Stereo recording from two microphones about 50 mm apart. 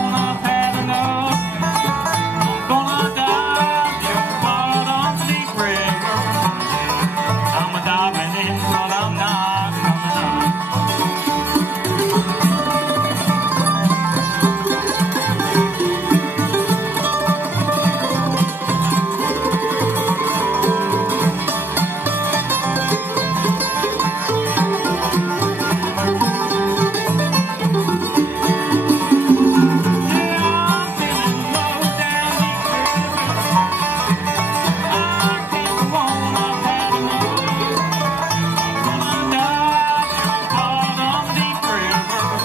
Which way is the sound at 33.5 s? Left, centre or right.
Right.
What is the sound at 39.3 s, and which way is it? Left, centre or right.
Music, right.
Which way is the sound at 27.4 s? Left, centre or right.
Right.